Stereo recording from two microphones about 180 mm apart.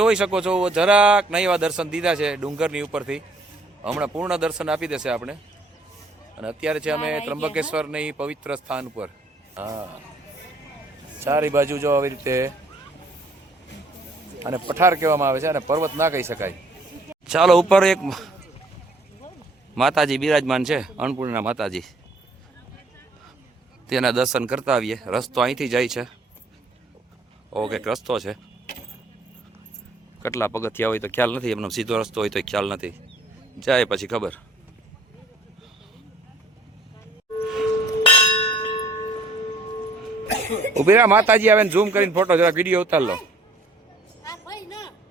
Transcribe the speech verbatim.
જોઈ શકો છો જરાક નહીં એવા દર્શન દીધા છે ડુંગરની ઉપરથી. હમણાં પૂર્ણ દર્શન આપી દેશે આપણે. અને અત્યારે છે અમે ત્રંબકેશ્વરની પવિત્ર સ્થાન પર. હા, ચારે બાજુ જો આવી રીતે અને પઠાર કહેવામાં આવે છે અને પર્વત ના કહી શકાય. ચાલો, ઉપર એક માતાજી બિરાજમાન છે, અન્નપૂર્ણા માતાજી, તેના દર્શન કરતા આવીએ. રસ્તો અહીંથી જાય છે. ઓકે, રસ્તો છે. કેટલા પગથિયા હોય તો ખ્યાલ નથી, એમનો સીધો રસ્તો હોય તો ખ્યાલ નથી, જાય પછી ખબર. ઉભી રહ્યા, માતાજી આવે ને ઝૂમ કરીને ફોટો જરાક વિડીયો ઉતાર લો.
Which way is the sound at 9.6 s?
20° right (ahead or behind).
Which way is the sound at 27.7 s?
Centre (ahead or behind).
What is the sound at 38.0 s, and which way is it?
Bell, 30° left (ahead or behind).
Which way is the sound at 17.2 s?
Centre (ahead or behind).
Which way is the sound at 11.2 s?
15° right (ahead or behind).